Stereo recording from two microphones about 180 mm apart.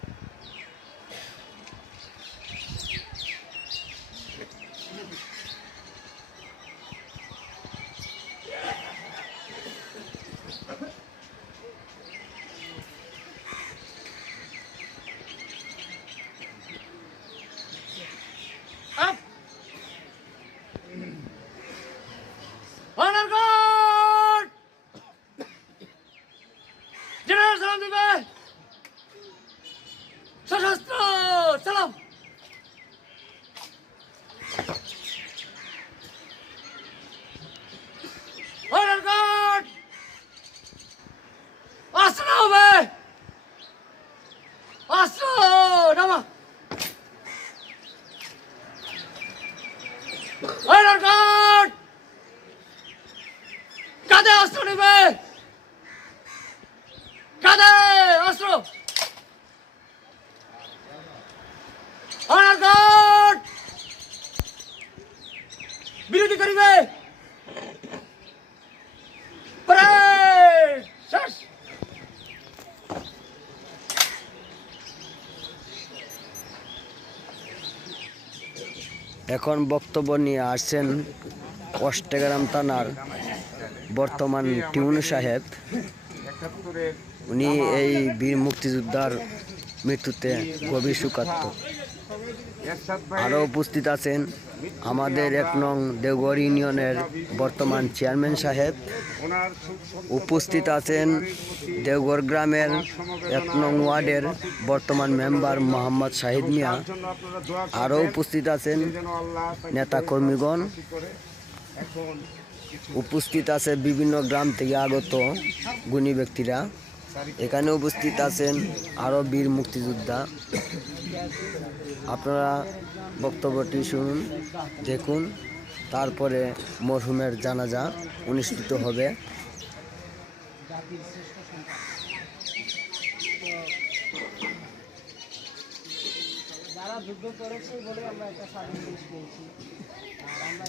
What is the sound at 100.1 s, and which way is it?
Speech, centre (ahead or behind).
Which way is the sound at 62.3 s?
Centre (ahead or behind).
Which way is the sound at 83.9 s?
Centre (ahead or behind).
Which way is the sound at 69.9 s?
Centre (ahead or behind).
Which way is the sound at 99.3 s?
55° right (ahead or behind).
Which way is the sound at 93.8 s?
Centre (ahead or behind).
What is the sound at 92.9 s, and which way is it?
Speech, centre (ahead or behind).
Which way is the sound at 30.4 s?
Centre (ahead or behind).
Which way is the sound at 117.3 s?
Centre (ahead or behind).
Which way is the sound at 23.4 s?
Centre (ahead or behind).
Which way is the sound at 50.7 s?
5° right (ahead or behind).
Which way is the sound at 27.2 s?
5° right (ahead or behind).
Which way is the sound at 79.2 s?
Centre (ahead or behind).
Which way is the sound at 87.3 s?
Centre (ahead or behind).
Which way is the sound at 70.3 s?
Centre (ahead or behind).